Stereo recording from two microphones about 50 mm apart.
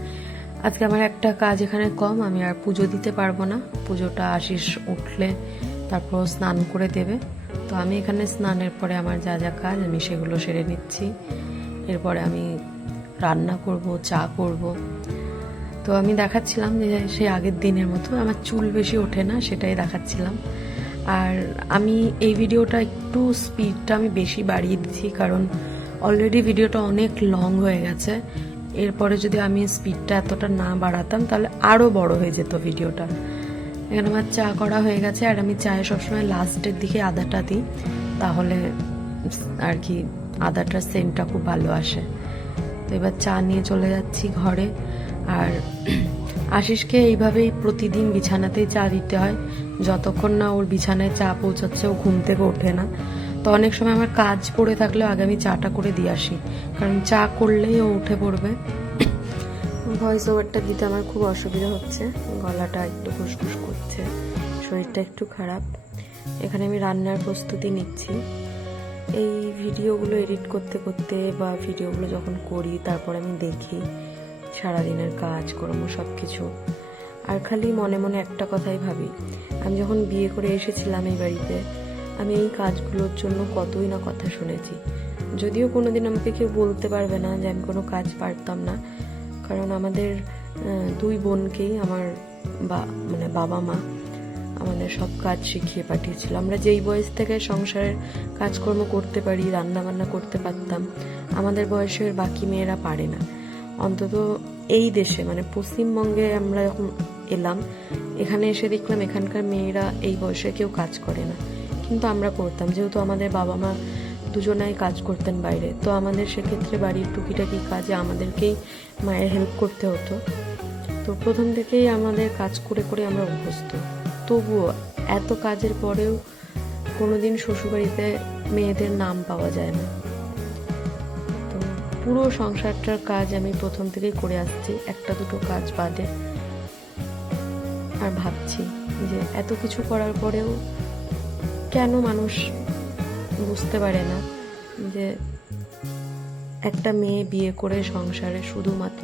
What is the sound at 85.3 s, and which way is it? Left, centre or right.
Speech, right.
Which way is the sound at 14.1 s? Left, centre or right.
Centre.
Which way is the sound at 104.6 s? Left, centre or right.
Right.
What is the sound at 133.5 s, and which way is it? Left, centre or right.
Speech, centre.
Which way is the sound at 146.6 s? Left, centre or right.
Right.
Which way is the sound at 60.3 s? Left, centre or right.
Right.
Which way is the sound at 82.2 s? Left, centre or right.
Right.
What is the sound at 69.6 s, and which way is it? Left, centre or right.
Speech, right.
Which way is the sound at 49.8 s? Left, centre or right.
Centre.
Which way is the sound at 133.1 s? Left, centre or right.
Centre.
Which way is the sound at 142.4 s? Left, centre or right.
Centre.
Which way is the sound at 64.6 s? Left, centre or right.
Right.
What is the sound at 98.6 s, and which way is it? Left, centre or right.
Music, centre.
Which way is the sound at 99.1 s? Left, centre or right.
Right.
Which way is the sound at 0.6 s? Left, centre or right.
Right.